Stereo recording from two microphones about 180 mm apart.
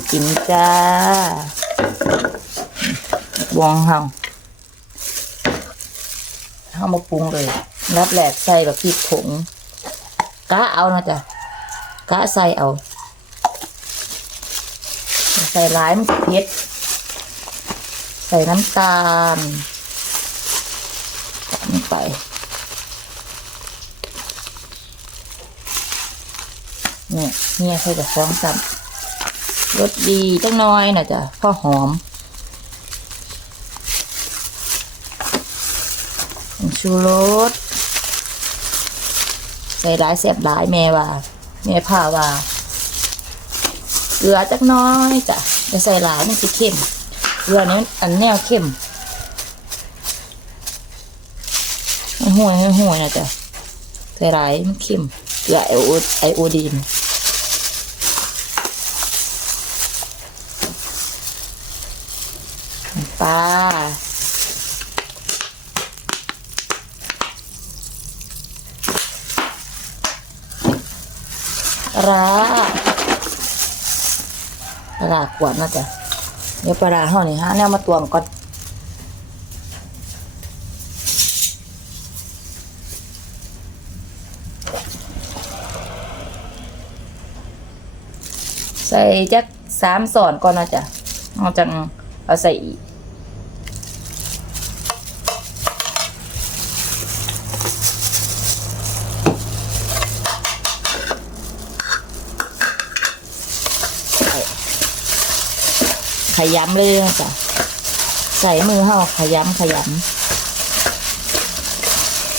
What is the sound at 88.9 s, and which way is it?
A woman's voice, 20° right (ahead or behind).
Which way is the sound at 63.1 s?
25° right (ahead or behind).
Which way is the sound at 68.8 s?
15° right (ahead or behind).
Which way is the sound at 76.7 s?
40° right (ahead or behind).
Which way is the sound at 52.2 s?
35° right (ahead or behind).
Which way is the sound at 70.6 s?
20° left (ahead or behind).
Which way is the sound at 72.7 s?
5° right (ahead or behind).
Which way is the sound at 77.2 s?
25° right (ahead or behind).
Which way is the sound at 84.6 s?
45° right (ahead or behind).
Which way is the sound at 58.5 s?
10° right (ahead or behind).